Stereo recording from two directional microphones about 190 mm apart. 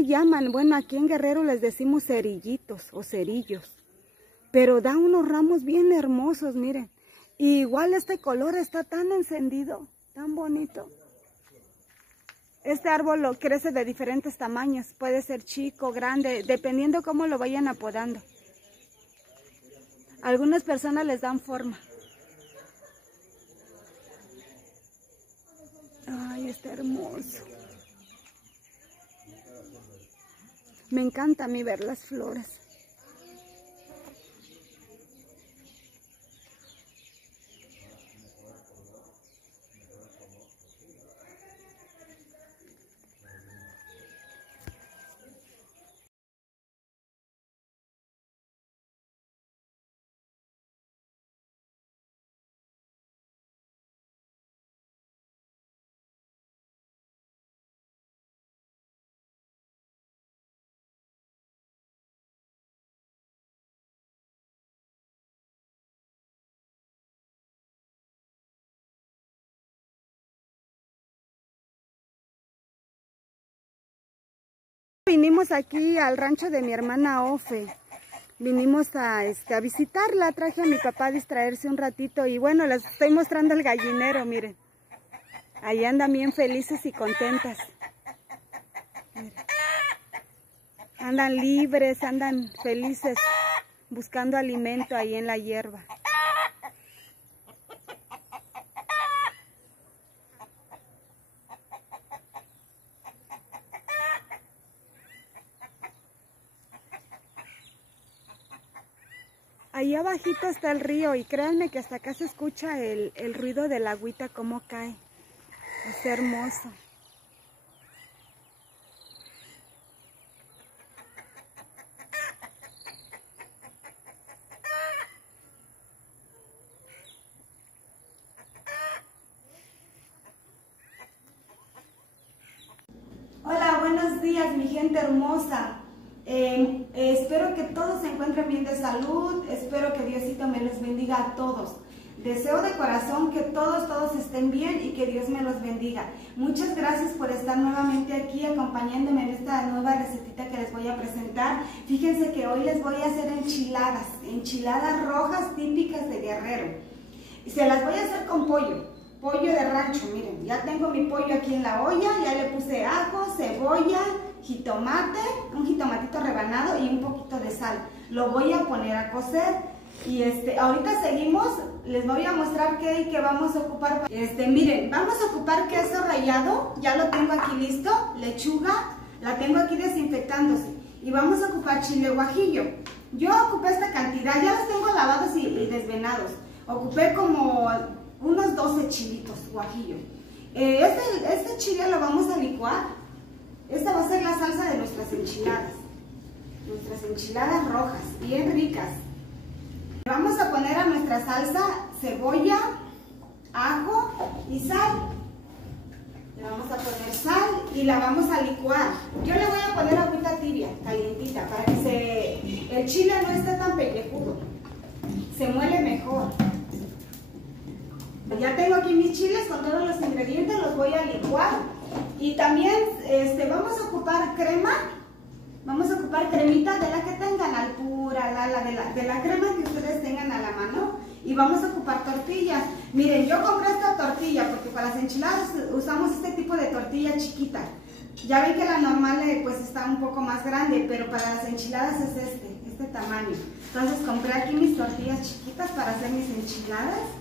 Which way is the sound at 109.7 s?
10° right (ahead or behind).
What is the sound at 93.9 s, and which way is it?
Speech, 15° right (ahead or behind).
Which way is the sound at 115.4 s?
55° left (ahead or behind).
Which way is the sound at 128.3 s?
50° left (ahead or behind).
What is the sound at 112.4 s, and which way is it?
Speech, 10° right (ahead or behind).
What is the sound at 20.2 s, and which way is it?
A woman's voice, 5° right (ahead or behind).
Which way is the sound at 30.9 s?
15° right (ahead or behind).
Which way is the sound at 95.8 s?
10° left (ahead or behind).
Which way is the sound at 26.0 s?
10° right (ahead or behind).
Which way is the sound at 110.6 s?
10° right (ahead or behind).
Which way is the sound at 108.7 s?
65° left (ahead or behind).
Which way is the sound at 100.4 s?
20° left (ahead or behind).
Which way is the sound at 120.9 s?
60° left (ahead or behind).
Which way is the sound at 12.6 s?
10° right (ahead or behind).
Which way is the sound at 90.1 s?
45° left (ahead or behind).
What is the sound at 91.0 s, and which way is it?
Speech, 15° right (ahead or behind).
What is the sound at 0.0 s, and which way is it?
Speech, 15° right (ahead or behind).